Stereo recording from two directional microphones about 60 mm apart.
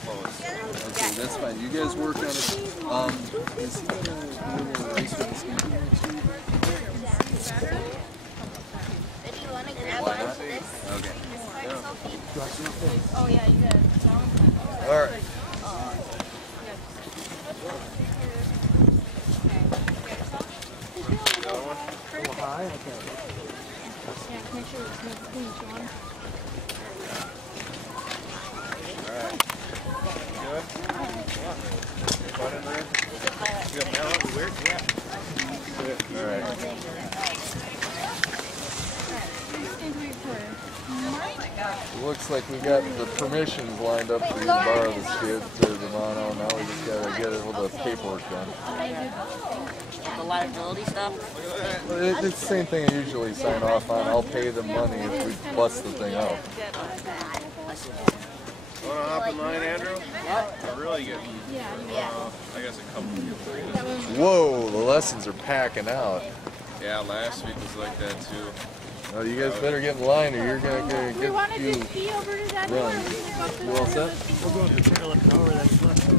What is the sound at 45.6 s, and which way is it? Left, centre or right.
Speech, centre.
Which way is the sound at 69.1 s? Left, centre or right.
Left.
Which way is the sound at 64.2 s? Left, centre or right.
Centre.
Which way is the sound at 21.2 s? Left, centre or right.
Centre.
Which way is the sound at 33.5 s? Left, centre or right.
Centre.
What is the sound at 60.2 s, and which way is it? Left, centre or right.
Speech, centre.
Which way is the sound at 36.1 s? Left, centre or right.
Centre.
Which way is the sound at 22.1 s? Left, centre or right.
Centre.